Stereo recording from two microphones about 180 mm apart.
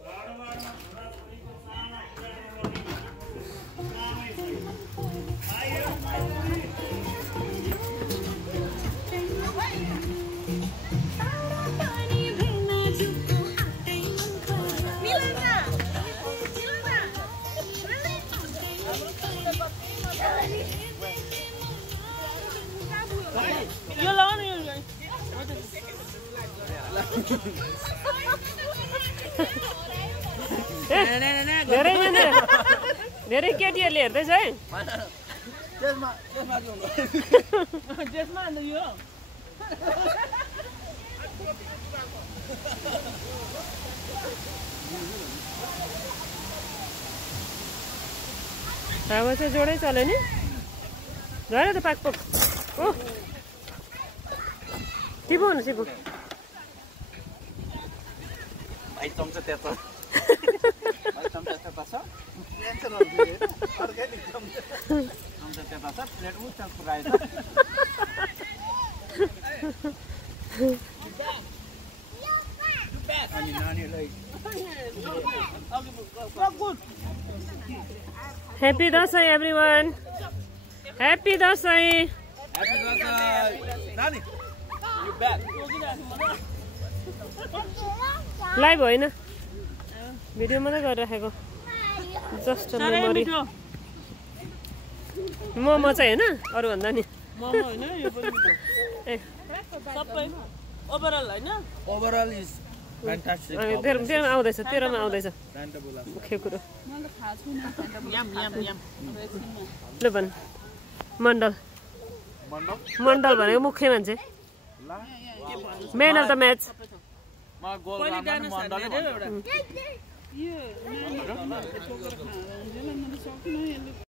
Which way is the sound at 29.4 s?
40° right (ahead or behind).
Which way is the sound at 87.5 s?
20° left (ahead or behind).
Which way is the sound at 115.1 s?
45° left (ahead or behind).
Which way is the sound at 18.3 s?
30° right (ahead or behind).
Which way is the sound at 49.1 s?
10° left (ahead or behind).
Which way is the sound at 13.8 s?
35° left (ahead or behind).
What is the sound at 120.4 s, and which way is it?
Speech, 45° left (ahead or behind).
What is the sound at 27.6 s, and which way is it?
Music, 60° right (ahead or behind).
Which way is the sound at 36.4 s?
35° right (ahead or behind).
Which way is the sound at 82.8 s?
60° right (ahead or behind).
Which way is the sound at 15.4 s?
65° right (ahead or behind).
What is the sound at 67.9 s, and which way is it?
Vehicle, 15° left (ahead or behind).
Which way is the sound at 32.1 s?
50° left (ahead or behind).